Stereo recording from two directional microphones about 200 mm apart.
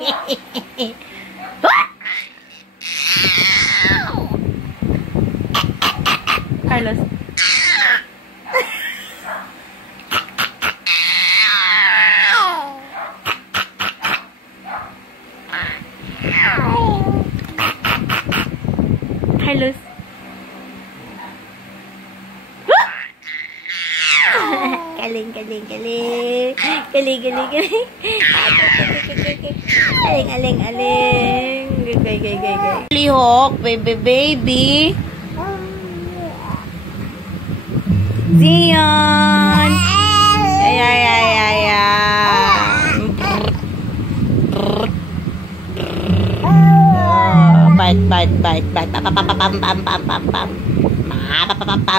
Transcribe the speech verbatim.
Carlos. Carlos. Galing, galing, galing. Galing, galing, galing. Aling, aling, aling. Gay, gay, gay, gay. Lihok, baby, baby. Zion. Ay, ay, ay, ay, ay. Bite, bite, bite, bite. Pam, pam, pam, pam, pam, pam, pam.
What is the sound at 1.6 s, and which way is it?
Hiccup, 5° right (ahead or behind).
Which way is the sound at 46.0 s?
10° left (ahead or behind).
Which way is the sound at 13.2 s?
10° right (ahead or behind).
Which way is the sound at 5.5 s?
Centre (ahead or behind).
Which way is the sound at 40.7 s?
Centre (ahead or behind).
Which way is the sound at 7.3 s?
20° left (ahead or behind).